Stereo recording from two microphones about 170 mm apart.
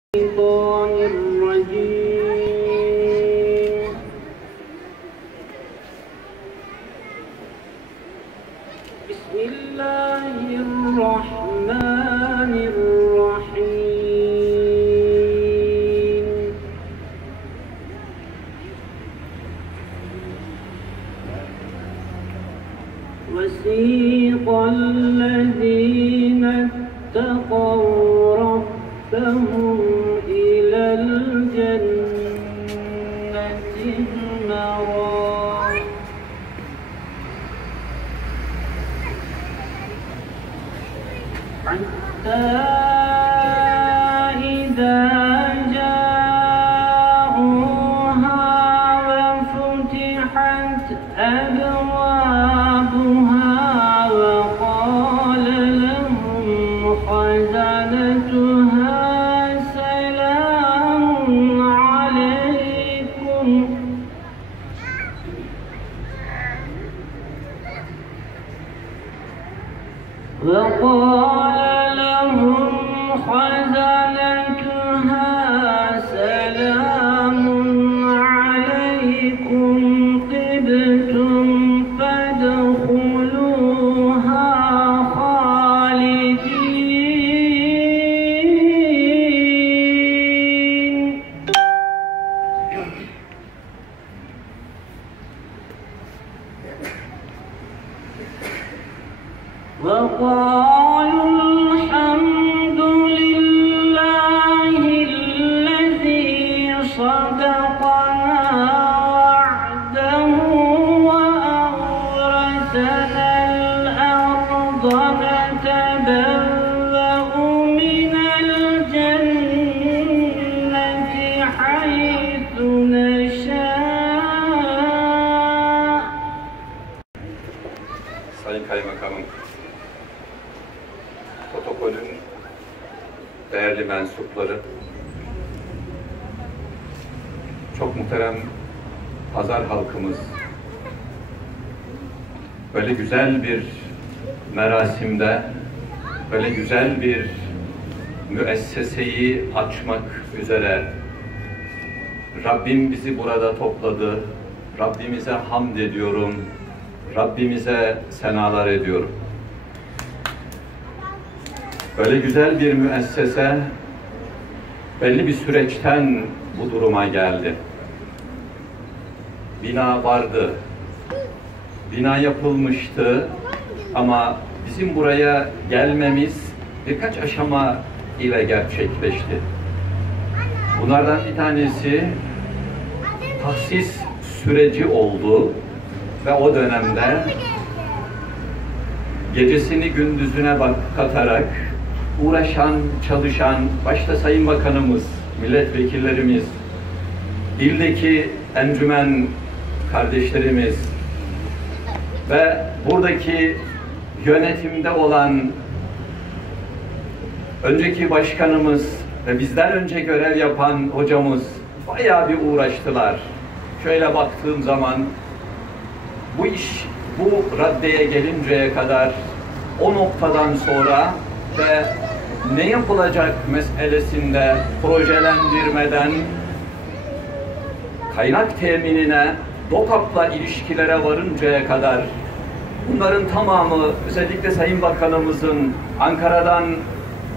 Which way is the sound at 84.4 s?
20° right (ahead or behind).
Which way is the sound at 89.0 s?
15° right (ahead or behind).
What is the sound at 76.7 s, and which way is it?
Music, 20° right (ahead or behind).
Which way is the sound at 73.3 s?
20° right (ahead or behind).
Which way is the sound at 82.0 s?
20° right (ahead or behind).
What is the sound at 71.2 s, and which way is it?
Mantra, 20° right (ahead or behind).